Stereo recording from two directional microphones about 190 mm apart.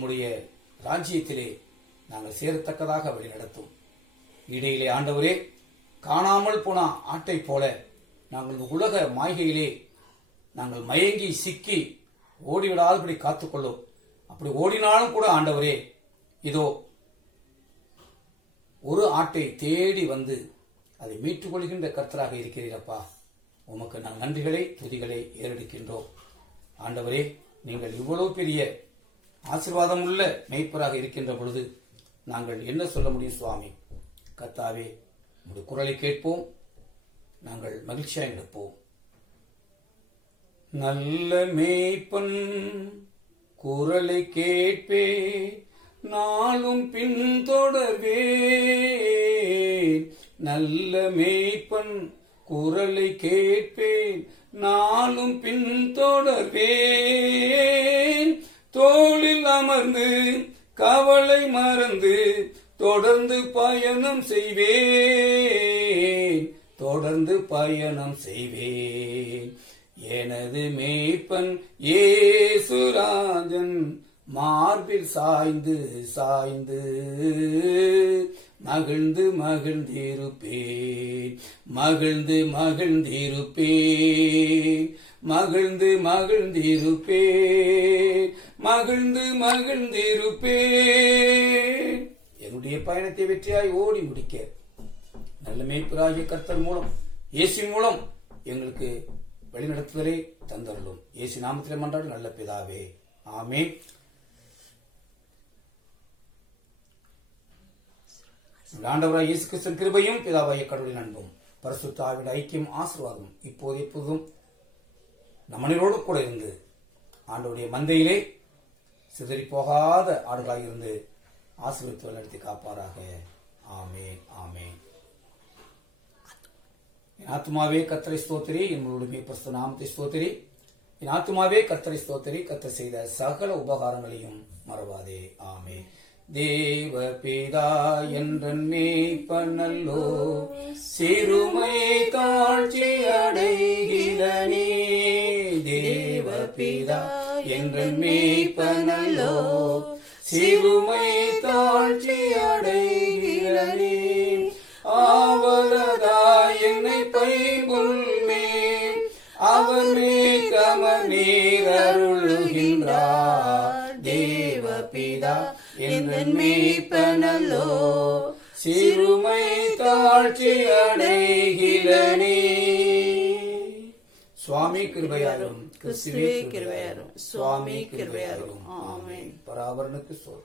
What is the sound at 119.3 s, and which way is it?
Speech, 20° right (ahead or behind).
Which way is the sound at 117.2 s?
20° right (ahead or behind).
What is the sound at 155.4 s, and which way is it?
Chant, 20° right (ahead or behind).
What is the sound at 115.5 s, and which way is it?
Speech, 20° right (ahead or behind).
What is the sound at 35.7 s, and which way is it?
Speech, 20° right (ahead or behind).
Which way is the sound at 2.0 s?
20° right (ahead or behind).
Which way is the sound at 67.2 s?
20° right (ahead or behind).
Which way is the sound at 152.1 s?
Centre (ahead or behind).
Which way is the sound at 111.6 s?
20° right (ahead or behind).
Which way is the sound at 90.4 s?
25° right (ahead or behind).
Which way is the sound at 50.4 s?
25° right (ahead or behind).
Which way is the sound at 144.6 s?
20° right (ahead or behind).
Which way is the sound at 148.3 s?
Centre (ahead or behind).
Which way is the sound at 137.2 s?
20° right (ahead or behind).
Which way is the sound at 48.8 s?
25° right (ahead or behind).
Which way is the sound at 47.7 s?
25° right (ahead or behind).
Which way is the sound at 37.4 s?
25° right (ahead or behind).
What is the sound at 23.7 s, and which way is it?
Speech, 15° right (ahead or behind).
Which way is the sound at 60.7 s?
25° right (ahead or behind).